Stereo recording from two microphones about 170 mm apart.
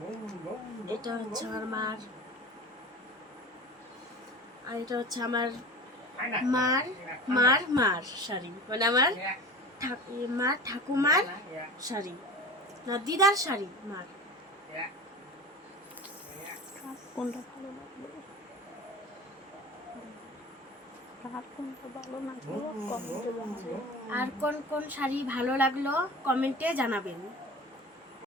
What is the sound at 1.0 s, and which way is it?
A woman's voice, 25° right (ahead or behind).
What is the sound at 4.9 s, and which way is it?
A woman's voice, 25° right (ahead or behind).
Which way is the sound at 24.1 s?
10° right (ahead or behind).